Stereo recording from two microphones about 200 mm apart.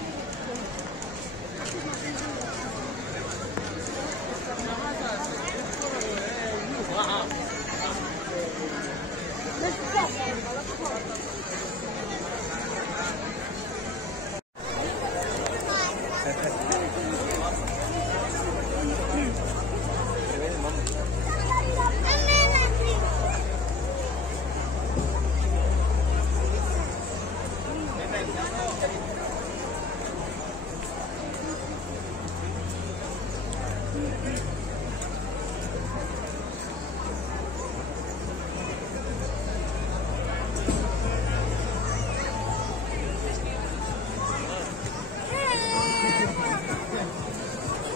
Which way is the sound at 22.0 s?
35° right (ahead or behind).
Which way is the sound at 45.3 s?
35° left (ahead or behind).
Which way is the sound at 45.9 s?
50° left (ahead or behind).